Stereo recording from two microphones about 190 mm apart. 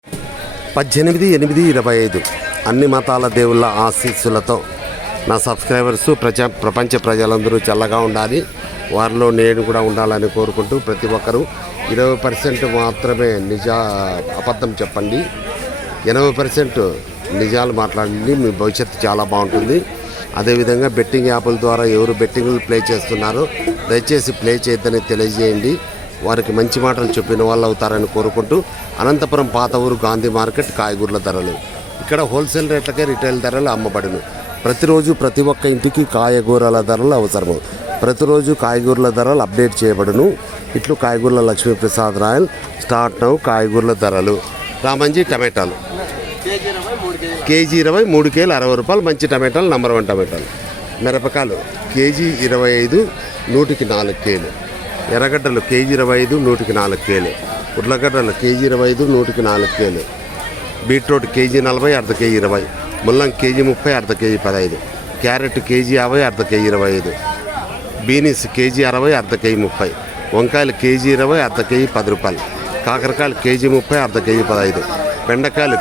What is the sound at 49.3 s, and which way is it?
Speech, 5° right (ahead or behind).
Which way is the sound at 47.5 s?
5° left (ahead or behind).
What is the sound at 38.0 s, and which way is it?
Speech, 20° right (ahead or behind).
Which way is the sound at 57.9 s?
10° left (ahead or behind).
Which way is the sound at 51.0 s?
15° left (ahead or behind).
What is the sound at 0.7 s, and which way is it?
Speech, 10° right (ahead or behind).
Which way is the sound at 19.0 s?
15° left (ahead or behind).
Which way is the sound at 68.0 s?
5° left (ahead or behind).